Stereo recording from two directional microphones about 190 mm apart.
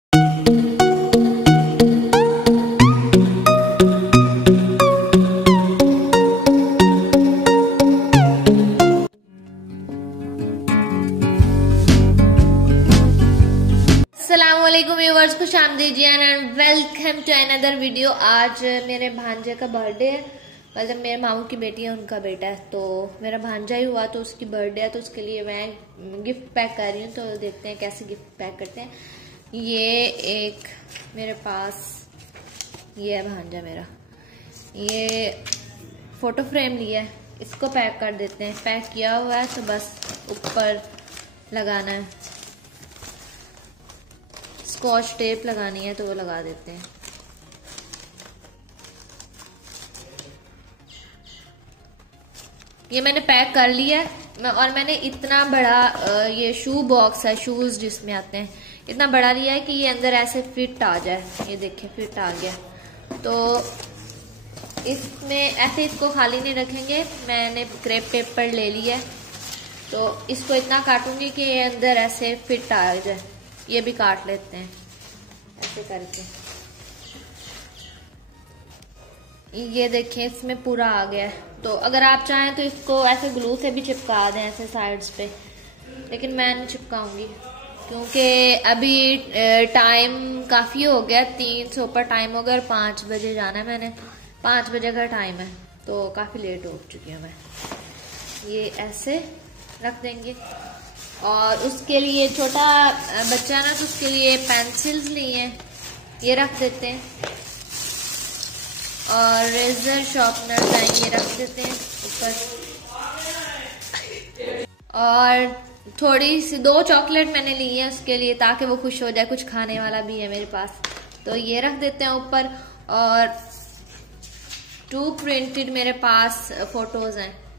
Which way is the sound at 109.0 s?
55° right (ahead or behind).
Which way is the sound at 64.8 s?
45° right (ahead or behind).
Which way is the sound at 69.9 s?
45° right (ahead or behind).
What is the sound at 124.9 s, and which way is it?
A woman's voice, 50° right (ahead or behind).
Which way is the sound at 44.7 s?
50° right (ahead or behind).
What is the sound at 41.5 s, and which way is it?
A woman's voice, 50° right (ahead or behind).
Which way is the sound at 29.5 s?
50° right (ahead or behind).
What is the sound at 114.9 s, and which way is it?
A woman's voice, 50° right (ahead or behind).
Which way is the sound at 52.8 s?
55° right (ahead or behind).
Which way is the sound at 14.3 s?
50° right (ahead or behind).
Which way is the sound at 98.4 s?
45° right (ahead or behind).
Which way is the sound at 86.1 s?
45° right (ahead or behind).